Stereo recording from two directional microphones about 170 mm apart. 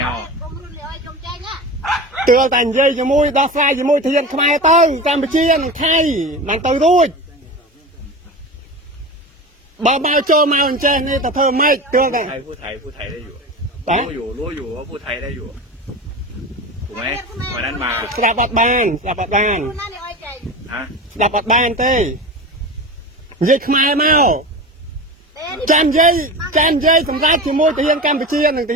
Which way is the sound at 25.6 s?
50° right (ahead or behind).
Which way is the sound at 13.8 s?
45° right (ahead or behind).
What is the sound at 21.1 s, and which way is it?
Speech, 50° right (ahead or behind).